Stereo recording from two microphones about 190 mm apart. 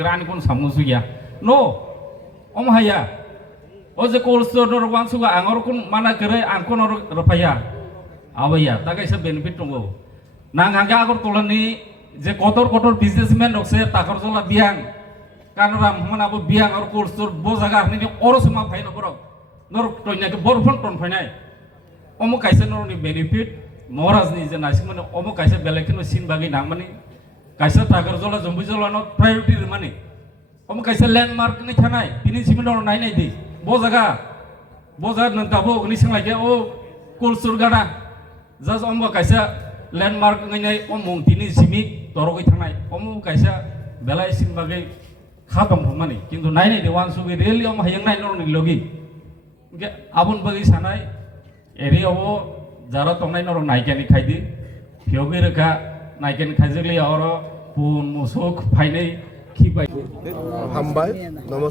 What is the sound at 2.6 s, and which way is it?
A man's voice, 10° right (ahead or behind).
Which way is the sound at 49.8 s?
15° right (ahead or behind).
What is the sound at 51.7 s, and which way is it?
A man's voice, 15° right (ahead or behind).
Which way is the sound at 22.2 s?
15° right (ahead or behind).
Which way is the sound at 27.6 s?
15° right (ahead or behind).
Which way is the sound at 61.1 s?
20° right (ahead or behind).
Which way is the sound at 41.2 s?
15° right (ahead or behind).